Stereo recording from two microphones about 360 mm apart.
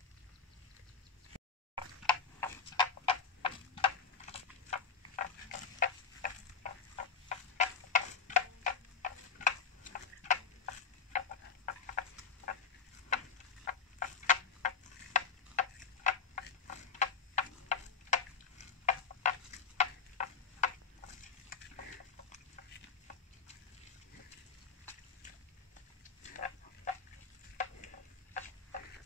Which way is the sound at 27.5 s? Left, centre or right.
Centre.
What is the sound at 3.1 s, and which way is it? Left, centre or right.
Horse, centre.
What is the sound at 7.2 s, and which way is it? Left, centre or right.
Tick-tock, centre.